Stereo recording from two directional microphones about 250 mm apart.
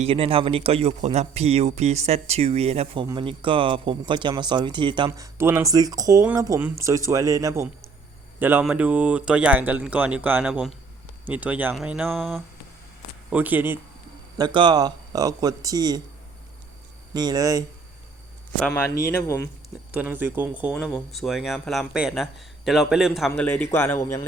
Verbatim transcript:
กันด้วยนะครับวันนี้ก็อยู่ผมนะ พี ยู พี แซด ที วี นะผมวันนี้ก็ผมก็จะมาสอนวิธีทำตัวหนังสือโค้งนะผมสวยๆเลยนะผมเดี๋ยวเรามาดูตัวอย่างกันก่อนดีกว่านะผมมีตัวอย่างไหมเนาะโอเคนี่แล้วก็เราก็กดที่นี่เลยประมาณนี้นะผมตัวหนังสือโค้งๆนะผมสวยงามพระรามแปดนะเดี๋ยวเราไปเริ่มทำกันเลยดีกว่านะผมยัง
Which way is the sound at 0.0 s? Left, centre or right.
Right.